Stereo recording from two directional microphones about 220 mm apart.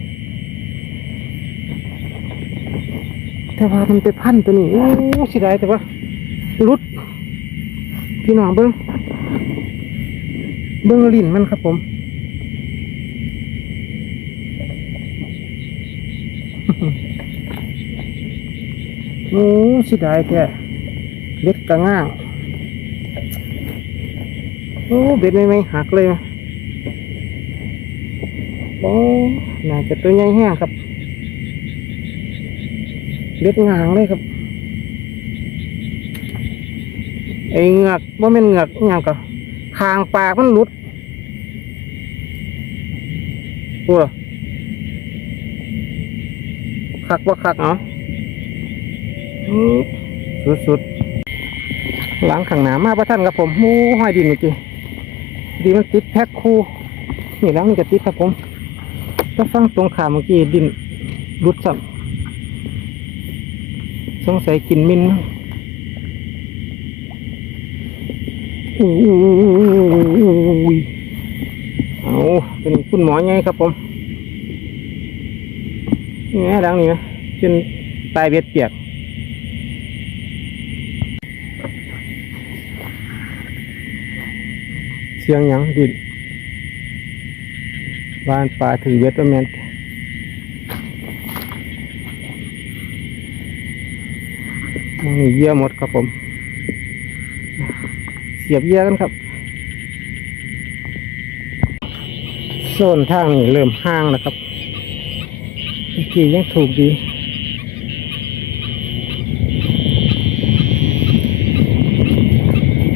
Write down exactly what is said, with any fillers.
แต่ว่ามันไปพันตัวนี้โอ้สิได้แต่ว่ารุดพี่น้องเบิ้งเบิ้งลิ้นมันครับผมโอ้สิได้แค่เบ็ดกระง่างโอ้เบ็ดไม่ไม่หักเลยโอ้น่าจะตัวใหญ่แห้งครับเบ็ดงางเลยครับไอ้เหงือกว่าเป็นเหงือกงางกับคางปากมันหลุดโอ้คักว่าคักเนาะสุดๆหลังขังหนามาประท่านครับผมมูห้อยดินเมื่อกี้ดีมันติดแพ็คคู่นี่แล้วมันจะติดครับผมถ้าฟังตรงขาเมื่อกี้ดินรุดสับสงสัยกินมินอู้ยเอาเป็นคุณหมอไงครับผมนี่ดังนี้ไหมจนตายเบ็ดเปียกเสียงยังดินบ้านป่าถือเบ็ดว่าแมนนี่เยี่ยหมดครับผมเสียบเยี่ยกันครับโซนทางนี่เริ่มห่างแล้วครับจียังถูกดี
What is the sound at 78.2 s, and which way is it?
Speech, 15° right (ahead or behind).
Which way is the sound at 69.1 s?
30° right (ahead or behind).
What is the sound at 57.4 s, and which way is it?
Speech, 30° right (ahead or behind).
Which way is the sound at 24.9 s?
15° right (ahead or behind).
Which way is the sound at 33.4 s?
15° right (ahead or behind).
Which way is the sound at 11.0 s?
15° right (ahead or behind).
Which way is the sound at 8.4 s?
15° right (ahead or behind).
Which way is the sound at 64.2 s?
30° right (ahead or behind).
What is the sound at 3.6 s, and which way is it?
Speech, 15° right (ahead or behind).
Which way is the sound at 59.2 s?
20° right (ahead or behind).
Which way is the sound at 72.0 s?
15° right (ahead or behind).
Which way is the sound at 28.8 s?
20° right (ahead or behind).